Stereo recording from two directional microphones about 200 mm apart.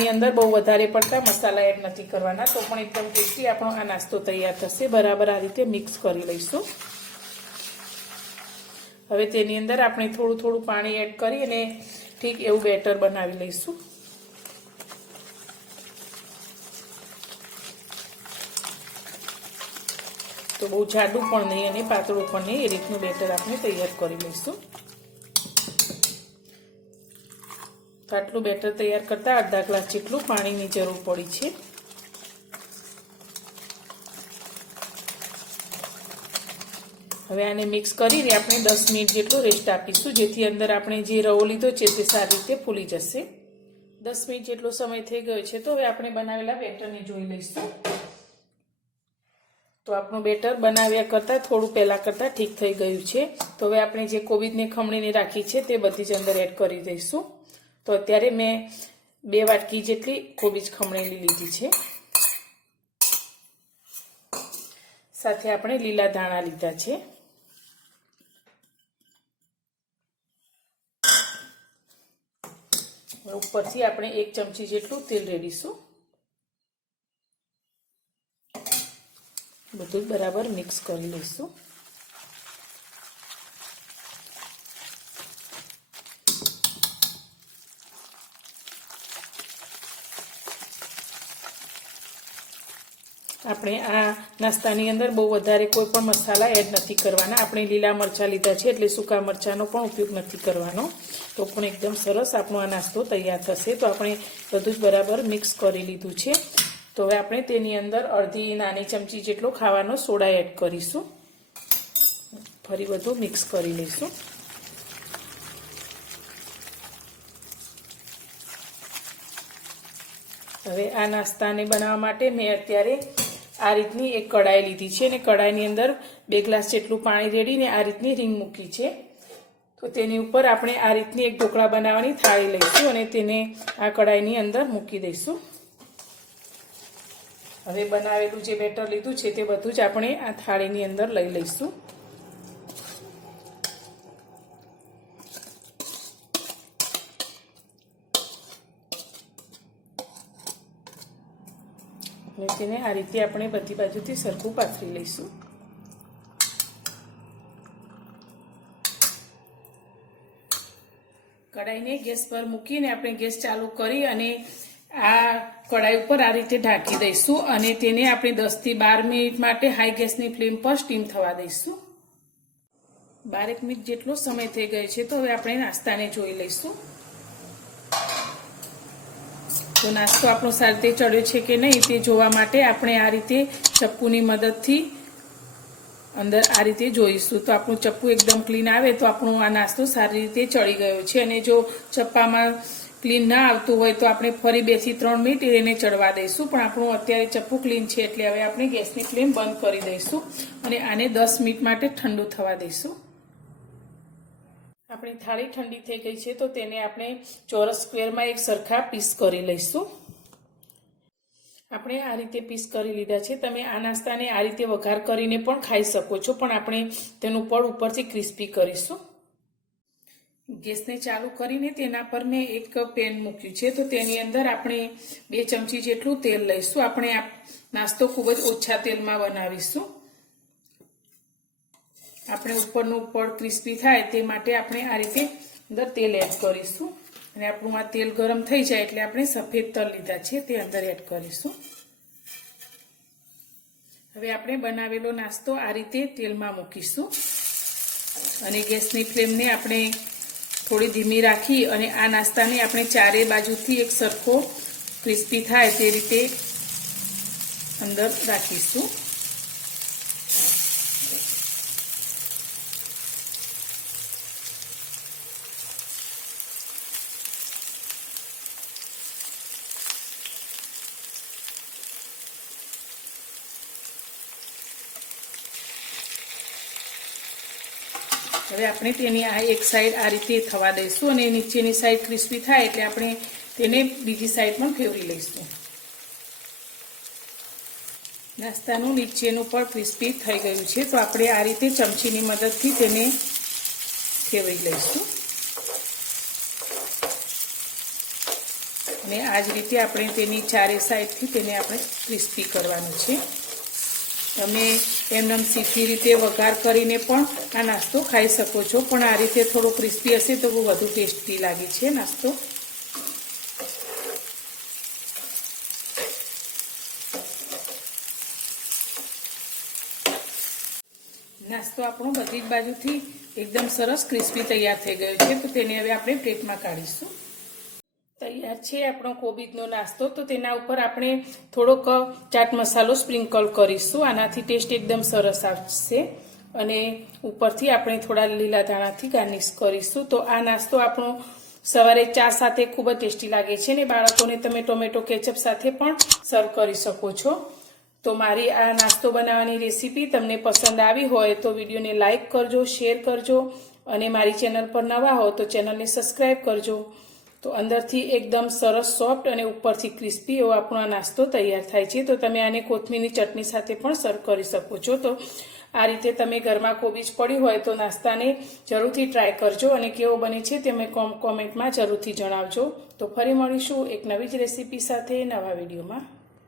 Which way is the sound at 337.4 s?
40° left (ahead or behind).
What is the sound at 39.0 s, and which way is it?
Speech, 30° left (ahead or behind).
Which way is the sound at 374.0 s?
35° left (ahead or behind).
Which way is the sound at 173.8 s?
50° left (ahead or behind).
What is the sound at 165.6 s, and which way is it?
A woman's voice, 50° left (ahead or behind).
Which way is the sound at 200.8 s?
50° left (ahead or behind).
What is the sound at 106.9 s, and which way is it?
A woman's voice, 30° left (ahead or behind).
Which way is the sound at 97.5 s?
30° left (ahead or behind).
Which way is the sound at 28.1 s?
30° left (ahead or behind).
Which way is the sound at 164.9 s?
50° left (ahead or behind).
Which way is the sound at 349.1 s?
40° left (ahead or behind).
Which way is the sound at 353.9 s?
35° left (ahead or behind).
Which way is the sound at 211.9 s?
45° left (ahead or behind).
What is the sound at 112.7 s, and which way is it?
A woman's voice, 30° left (ahead or behind).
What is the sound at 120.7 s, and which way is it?
A woman's voice, 25° left (ahead or behind).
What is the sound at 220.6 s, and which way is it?
A woman's voice, 55° left (ahead or behind).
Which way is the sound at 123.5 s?
5° left (ahead or behind).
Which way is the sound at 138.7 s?
25° left (ahead or behind).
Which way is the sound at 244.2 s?
55° left (ahead or behind).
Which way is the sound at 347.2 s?
20° left (ahead or behind).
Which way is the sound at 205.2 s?
40° left (ahead or behind).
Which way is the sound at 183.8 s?
50° left (ahead or behind).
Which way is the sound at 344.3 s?
35° left (ahead or behind).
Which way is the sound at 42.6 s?
30° left (ahead or behind).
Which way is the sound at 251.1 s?
55° left (ahead or behind).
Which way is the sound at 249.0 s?
55° left (ahead or behind).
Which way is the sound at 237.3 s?
50° left (ahead or behind).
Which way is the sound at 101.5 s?
25° left (ahead or behind).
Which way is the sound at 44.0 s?
30° left (ahead or behind).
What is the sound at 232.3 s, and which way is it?
A woman's voice, 50° left (ahead or behind).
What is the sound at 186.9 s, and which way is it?
A woman's voice, 50° left (ahead or behind).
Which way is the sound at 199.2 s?
35° left (ahead or behind).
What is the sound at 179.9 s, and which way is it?
A woman's voice, 50° left (ahead or behind).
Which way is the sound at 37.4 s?
30° left (ahead or behind).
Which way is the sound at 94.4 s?
30° left (ahead or behind).